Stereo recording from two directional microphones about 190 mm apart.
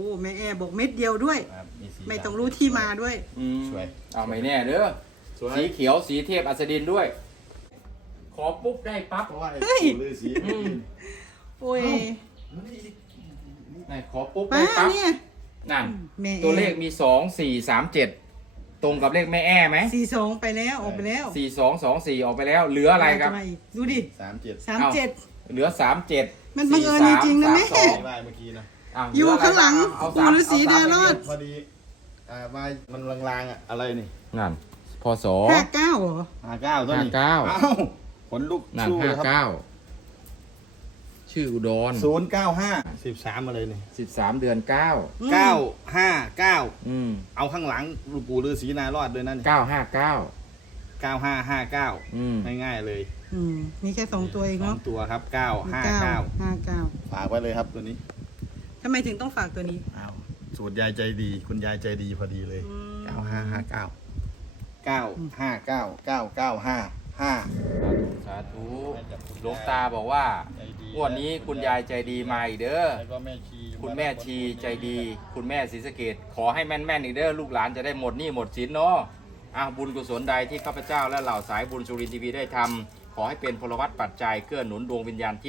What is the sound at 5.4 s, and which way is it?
Speech, 5° right (ahead or behind).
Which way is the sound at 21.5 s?
60° right (ahead or behind).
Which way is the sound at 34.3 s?
25° left (ahead or behind).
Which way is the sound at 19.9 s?
10° right (ahead or behind).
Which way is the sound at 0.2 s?
15° right (ahead or behind).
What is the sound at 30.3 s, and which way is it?
A man's voice, 20° right (ahead or behind).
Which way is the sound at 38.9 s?
30° left (ahead or behind).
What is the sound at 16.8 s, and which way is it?
Speech, 65° right (ahead or behind).